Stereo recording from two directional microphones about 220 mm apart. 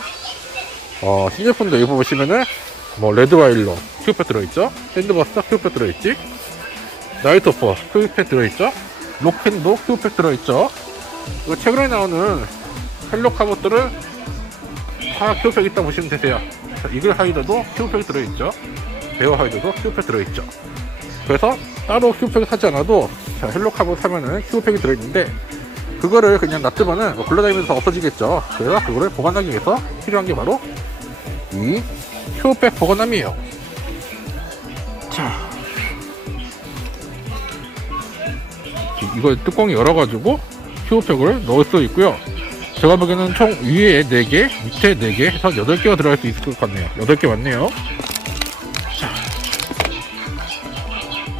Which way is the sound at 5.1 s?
10° right (ahead or behind).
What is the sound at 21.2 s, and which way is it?
Speech, centre (ahead or behind).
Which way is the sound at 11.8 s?
30° right (ahead or behind).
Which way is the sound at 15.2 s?
10° right (ahead or behind).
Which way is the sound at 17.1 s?
15° right (ahead or behind).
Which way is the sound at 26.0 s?
15° left (ahead or behind).